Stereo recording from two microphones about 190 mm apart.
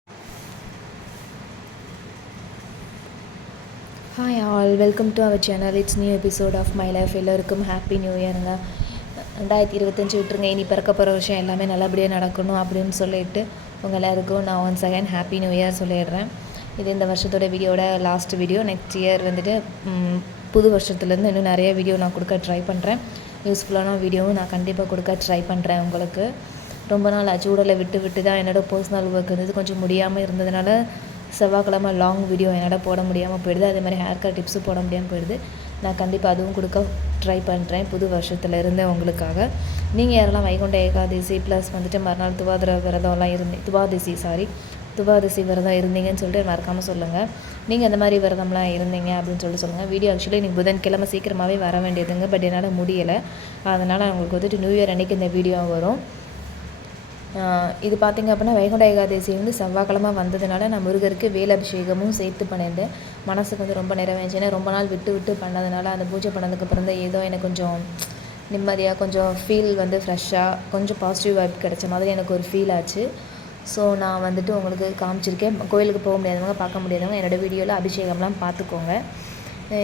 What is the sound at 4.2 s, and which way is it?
A woman's voice, 45° left (ahead or behind).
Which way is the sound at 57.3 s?
25° left (ahead or behind).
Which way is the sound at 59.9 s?
35° left (ahead or behind).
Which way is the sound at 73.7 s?
25° left (ahead or behind).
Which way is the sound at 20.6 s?
40° left (ahead or behind).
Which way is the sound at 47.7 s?
30° left (ahead or behind).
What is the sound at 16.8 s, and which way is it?
A woman's voice, 25° left (ahead or behind).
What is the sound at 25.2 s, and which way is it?
A woman's voice, 35° left (ahead or behind).